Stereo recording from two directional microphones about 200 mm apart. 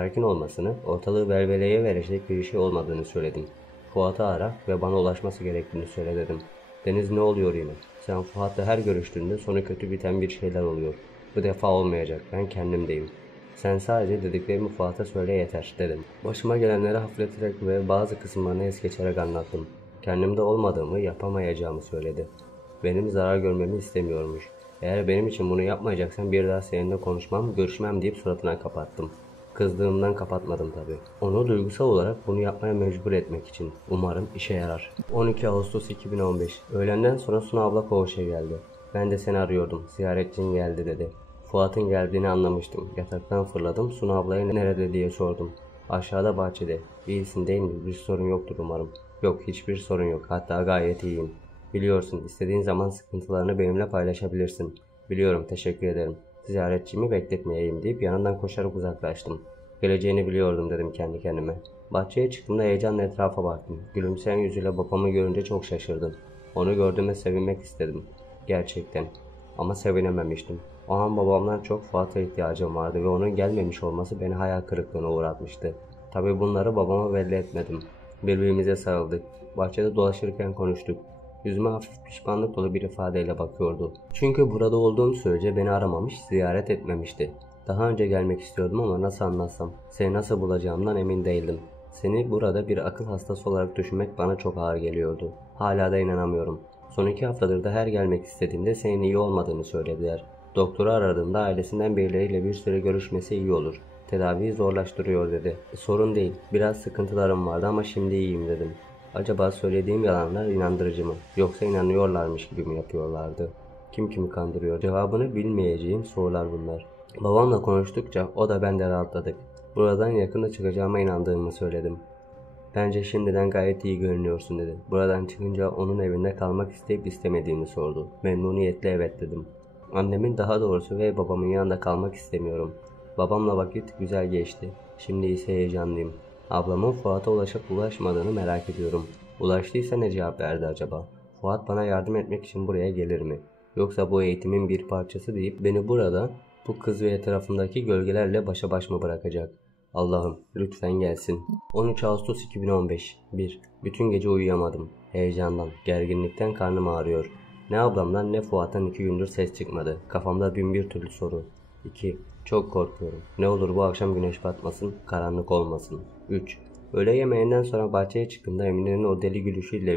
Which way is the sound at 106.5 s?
5° left (ahead or behind).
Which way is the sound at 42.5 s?
5° left (ahead or behind).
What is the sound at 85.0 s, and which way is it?
Speech, 10° left (ahead or behind).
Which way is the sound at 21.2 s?
5° left (ahead or behind).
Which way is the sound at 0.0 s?
5° left (ahead or behind).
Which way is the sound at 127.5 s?
Centre (ahead or behind).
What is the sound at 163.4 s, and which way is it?
Speech, 10° left (ahead or behind).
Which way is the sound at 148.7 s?
5° left (ahead or behind).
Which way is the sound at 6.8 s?
5° left (ahead or behind).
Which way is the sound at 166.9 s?
5° left (ahead or behind).